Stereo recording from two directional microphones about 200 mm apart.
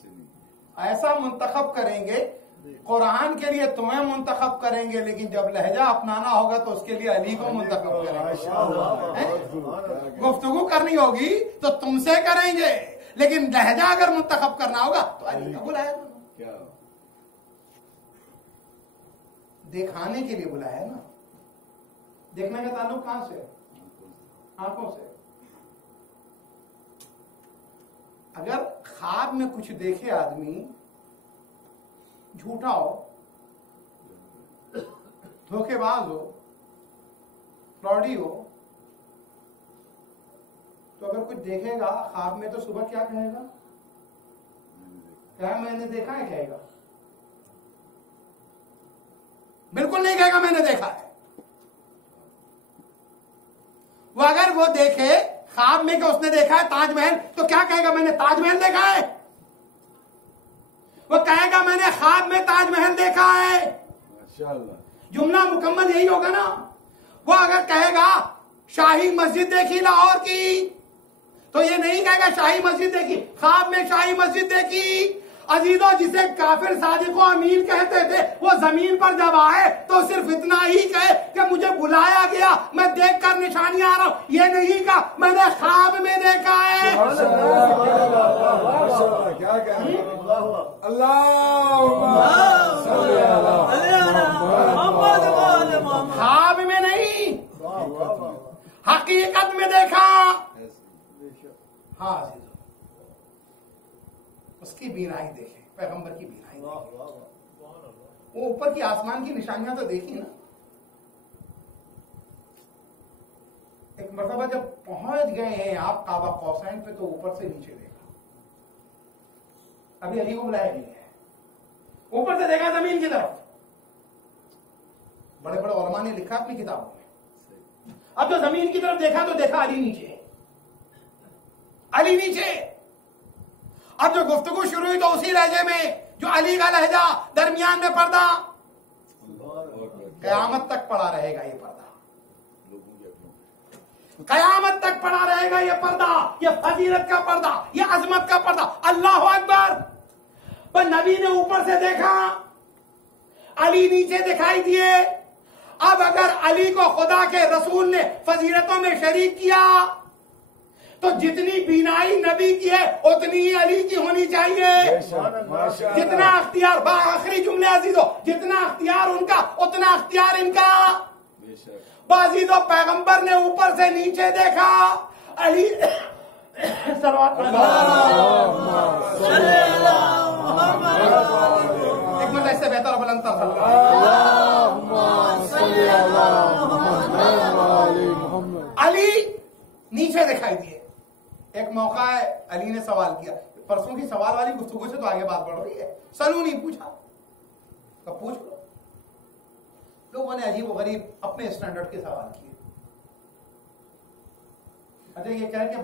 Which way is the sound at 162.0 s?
5° right (ahead or behind).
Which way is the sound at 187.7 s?
30° left (ahead or behind).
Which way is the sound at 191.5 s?
5° right (ahead or behind).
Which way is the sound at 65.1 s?
5° right (ahead or behind).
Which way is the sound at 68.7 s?
5° right (ahead or behind).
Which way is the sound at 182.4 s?
5° right (ahead or behind).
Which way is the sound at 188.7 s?
5° right (ahead or behind).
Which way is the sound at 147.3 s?
5° right (ahead or behind).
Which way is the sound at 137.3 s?
5° right (ahead or behind).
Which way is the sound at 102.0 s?
10° right (ahead or behind).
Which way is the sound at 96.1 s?
5° right (ahead or behind).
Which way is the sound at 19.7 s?
5° right (ahead or behind).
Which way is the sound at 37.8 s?
5° right (ahead or behind).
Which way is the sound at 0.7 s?
10° right (ahead or behind).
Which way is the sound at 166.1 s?
5° right (ahead or behind).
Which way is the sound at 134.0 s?
5° right (ahead or behind).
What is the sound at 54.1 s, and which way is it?
A woman's voice, 5° right (ahead or behind).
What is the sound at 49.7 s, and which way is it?
A woman's voice, 5° right (ahead or behind).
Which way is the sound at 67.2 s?
5° right (ahead or behind).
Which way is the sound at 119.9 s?
10° right (ahead or behind).